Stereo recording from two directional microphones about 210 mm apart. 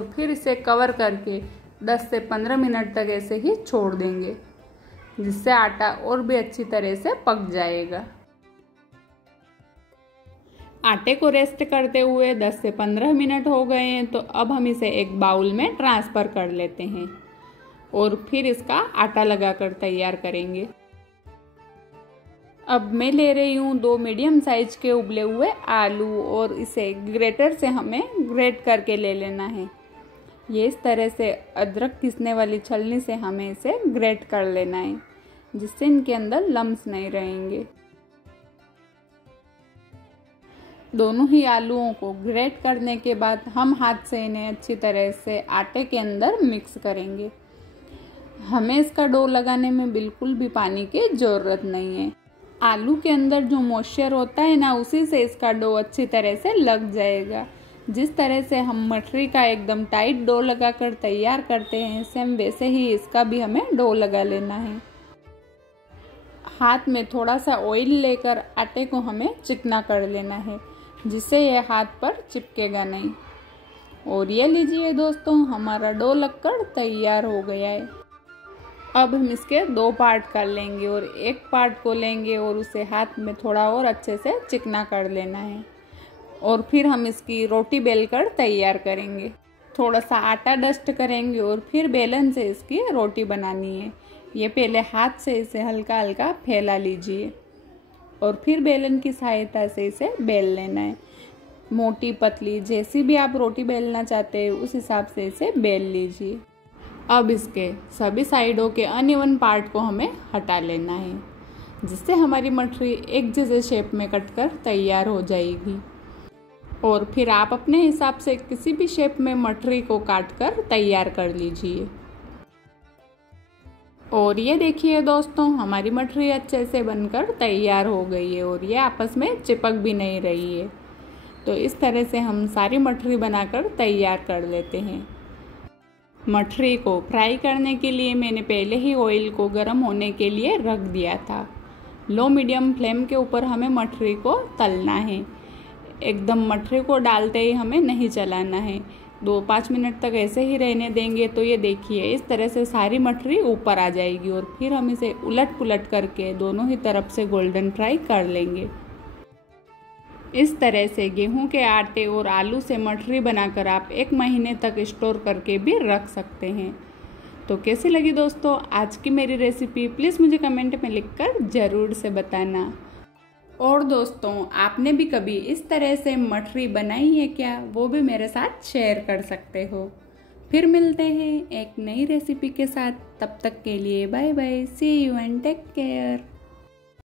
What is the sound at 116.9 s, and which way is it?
A woman's voice, 30° left (ahead or behind).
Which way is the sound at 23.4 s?
20° left (ahead or behind).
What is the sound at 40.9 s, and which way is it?
A woman's voice, 30° left (ahead or behind).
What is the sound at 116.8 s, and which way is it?
Speech, 30° left (ahead or behind).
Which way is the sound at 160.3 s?
35° left (ahead or behind).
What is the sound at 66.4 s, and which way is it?
A woman's voice, 30° left (ahead or behind).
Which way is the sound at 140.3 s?
30° left (ahead or behind).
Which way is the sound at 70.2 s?
25° left (ahead or behind).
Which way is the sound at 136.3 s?
35° left (ahead or behind).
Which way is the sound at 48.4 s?
25° left (ahead or behind).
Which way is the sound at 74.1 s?
25° left (ahead or behind).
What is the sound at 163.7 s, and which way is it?
A woman's voice, 35° left (ahead or behind).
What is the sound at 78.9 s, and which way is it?
A woman's voice, 30° left (ahead or behind).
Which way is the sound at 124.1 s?
30° left (ahead or behind).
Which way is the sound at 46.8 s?
25° left (ahead or behind).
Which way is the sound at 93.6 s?
30° left (ahead or behind).